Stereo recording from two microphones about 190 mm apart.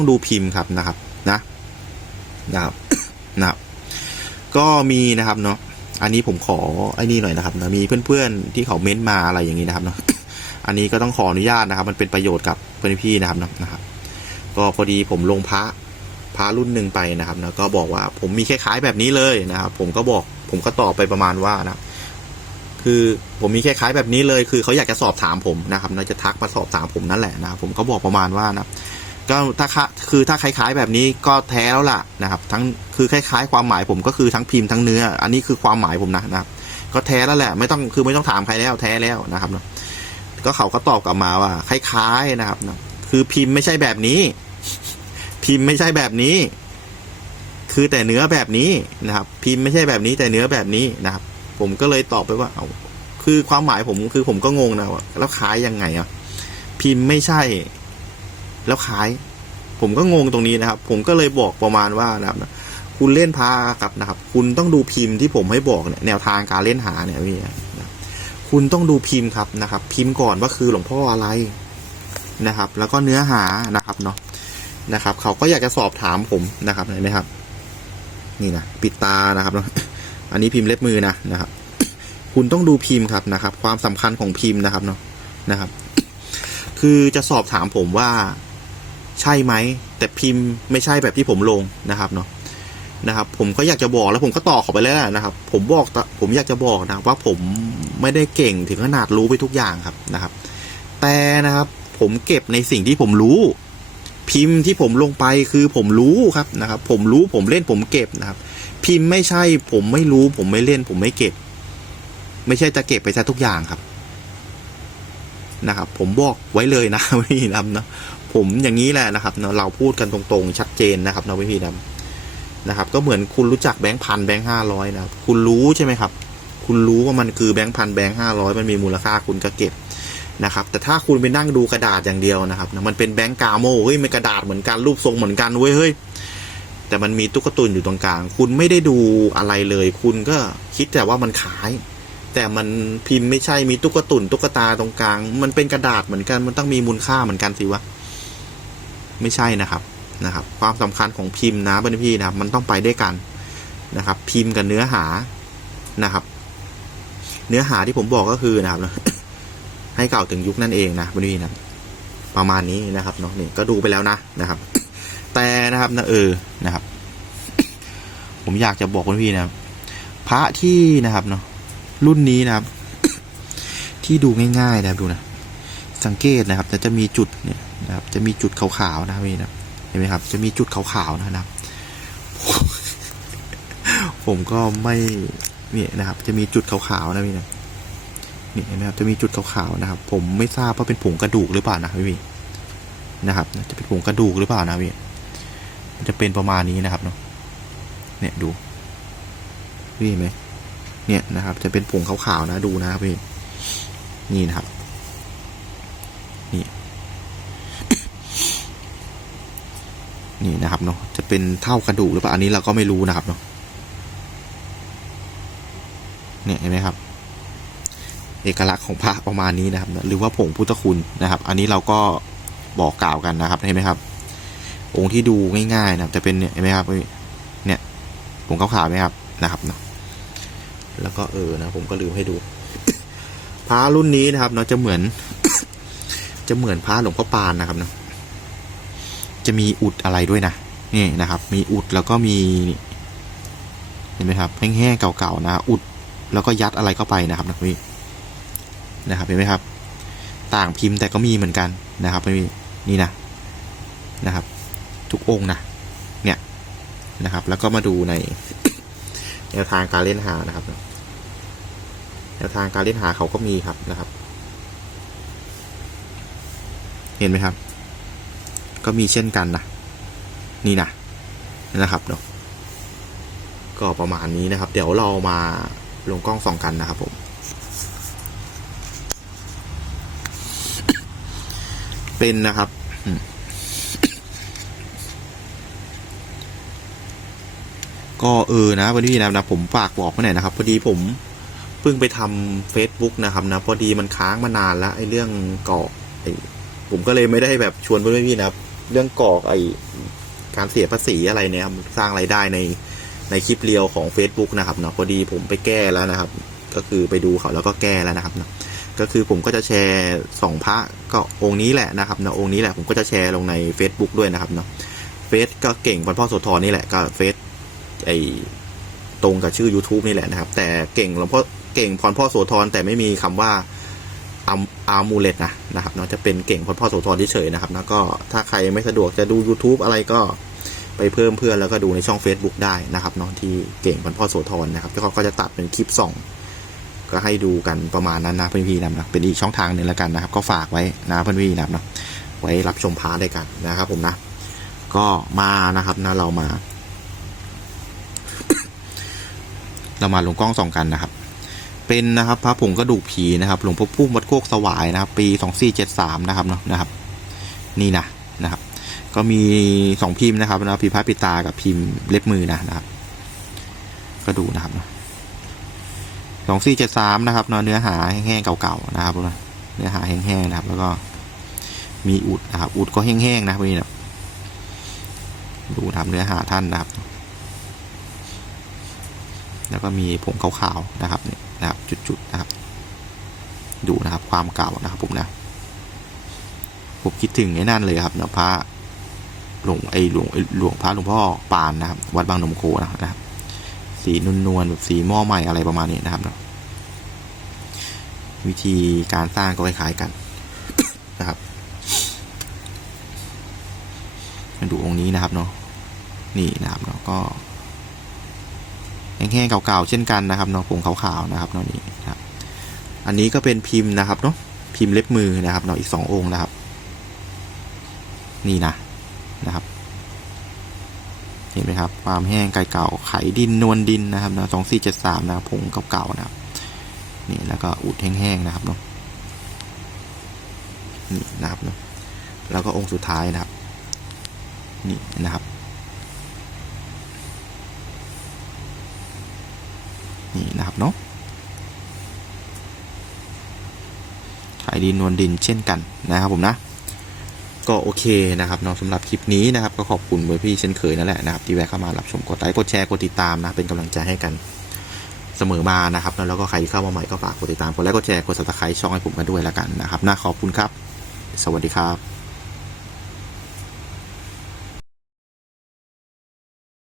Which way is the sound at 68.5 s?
10° right (ahead or behind).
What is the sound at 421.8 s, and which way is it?
Speech, 10° right (ahead or behind).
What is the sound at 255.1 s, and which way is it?
Speech, centre (ahead or behind).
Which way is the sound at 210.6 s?
5° right (ahead or behind).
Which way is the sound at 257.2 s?
5° right (ahead or behind).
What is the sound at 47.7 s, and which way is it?
Speech, 10° right (ahead or behind).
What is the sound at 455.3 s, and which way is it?
A man's voice, centre (ahead or behind).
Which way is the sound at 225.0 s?
Centre (ahead or behind).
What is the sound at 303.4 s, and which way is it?
Speech, 15° right (ahead or behind).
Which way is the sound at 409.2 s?
10° right (ahead or behind).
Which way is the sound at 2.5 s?
10° right (ahead or behind).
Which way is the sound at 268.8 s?
10° right (ahead or behind).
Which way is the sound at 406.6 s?
10° right (ahead or behind).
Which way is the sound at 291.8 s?
5° right (ahead or behind).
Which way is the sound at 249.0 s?
Centre (ahead or behind).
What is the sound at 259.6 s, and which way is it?
Speech, 15° right (ahead or behind).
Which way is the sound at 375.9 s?
10° right (ahead or behind).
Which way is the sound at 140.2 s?
5° right (ahead or behind).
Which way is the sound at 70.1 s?
15° right (ahead or behind).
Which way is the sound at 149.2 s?
Centre (ahead or behind).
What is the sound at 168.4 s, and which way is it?
Speech, 5° left (ahead or behind).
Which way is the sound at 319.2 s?
10° right (ahead or behind).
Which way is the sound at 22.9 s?
10° right (ahead or behind).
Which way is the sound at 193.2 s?
5° right (ahead or behind).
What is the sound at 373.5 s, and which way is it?
Speech, 10° right (ahead or behind).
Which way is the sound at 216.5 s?
5° right (ahead or behind).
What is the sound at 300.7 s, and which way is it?
Speech, 15° right (ahead or behind).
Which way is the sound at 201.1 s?
10° right (ahead or behind).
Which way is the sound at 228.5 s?
Centre (ahead or behind).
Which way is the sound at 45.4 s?
10° right (ahead or behind).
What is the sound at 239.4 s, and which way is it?
Speech, centre (ahead or behind).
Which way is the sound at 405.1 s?
5° right (ahead or behind).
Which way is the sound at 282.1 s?
15° right (ahead or behind).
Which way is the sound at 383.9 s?
10° right (ahead or behind).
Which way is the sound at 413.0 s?
5° right (ahead or behind).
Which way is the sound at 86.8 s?
5° right (ahead or behind).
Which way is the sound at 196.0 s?
10° left (ahead or behind).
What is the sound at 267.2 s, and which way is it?
Speech, 10° right (ahead or behind).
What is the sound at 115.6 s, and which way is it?
Speech, 5° right (ahead or behind).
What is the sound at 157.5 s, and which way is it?
Speech, 10° right (ahead or behind).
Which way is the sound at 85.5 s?
10° right (ahead or behind).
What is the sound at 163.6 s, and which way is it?
Speech, 15° right (ahead or behind).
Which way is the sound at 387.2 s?
5° right (ahead or behind).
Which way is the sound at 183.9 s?
5° right (ahead or behind).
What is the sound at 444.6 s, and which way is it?
A man's voice, 5° right (ahead or behind).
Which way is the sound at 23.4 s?
10° right (ahead or behind).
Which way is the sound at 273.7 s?
10° right (ahead or behind).